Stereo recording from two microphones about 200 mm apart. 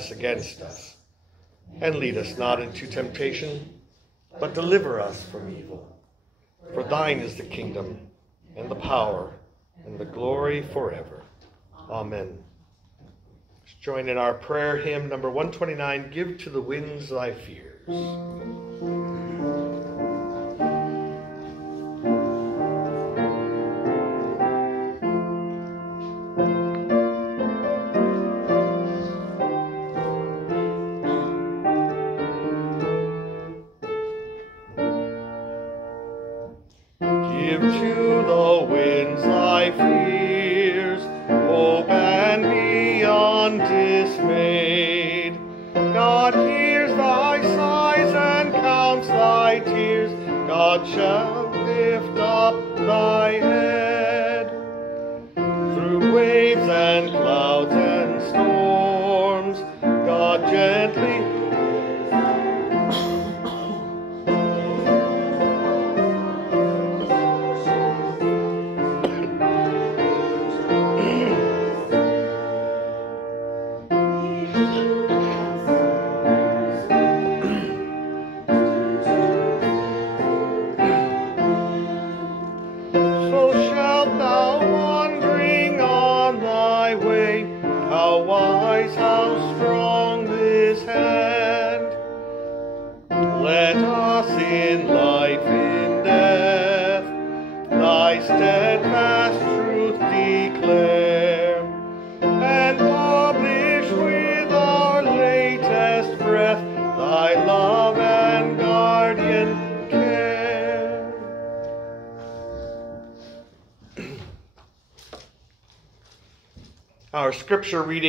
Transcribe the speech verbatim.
against us. And lead us not into temptation, but deliver us from evil. For thine is the kingdom, and the power, and the glory forever. Amen. Let's join in our prayer hymn number one twenty-nine, Give to the Winds Thy Fears. Our scripture reading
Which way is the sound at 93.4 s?
5° right (ahead or behind).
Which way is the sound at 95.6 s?
5° right (ahead or behind).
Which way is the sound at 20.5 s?
50° left (ahead or behind).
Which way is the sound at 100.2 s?
5° right (ahead or behind).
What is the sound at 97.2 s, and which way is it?
Music, 50° left (ahead or behind).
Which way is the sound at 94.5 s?
5° right (ahead or behind).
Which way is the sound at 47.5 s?
5° right (ahead or behind).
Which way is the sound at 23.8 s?
55° left (ahead or behind).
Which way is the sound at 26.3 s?
55° left (ahead or behind).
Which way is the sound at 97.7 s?
5° right (ahead or behind).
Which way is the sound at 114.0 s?
5° right (ahead or behind).